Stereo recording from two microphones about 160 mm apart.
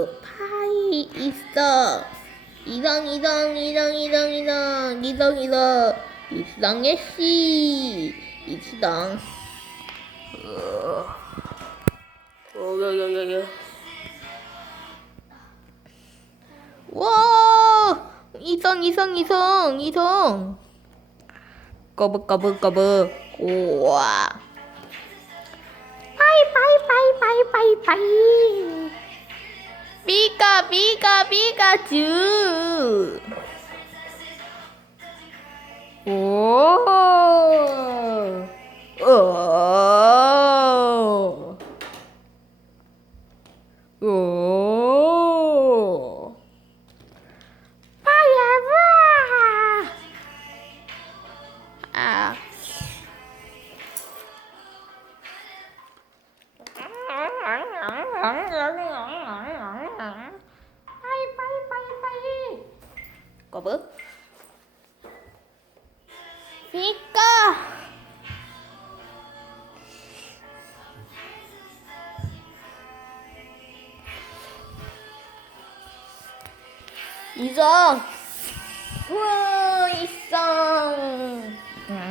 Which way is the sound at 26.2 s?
5° left (ahead or behind).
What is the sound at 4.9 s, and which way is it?
Speech, centre (ahead or behind).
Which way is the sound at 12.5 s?
20° right (ahead or behind).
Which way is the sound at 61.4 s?
10° right (ahead or behind).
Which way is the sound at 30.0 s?
Centre (ahead or behind).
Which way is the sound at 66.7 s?
30° right (ahead or behind).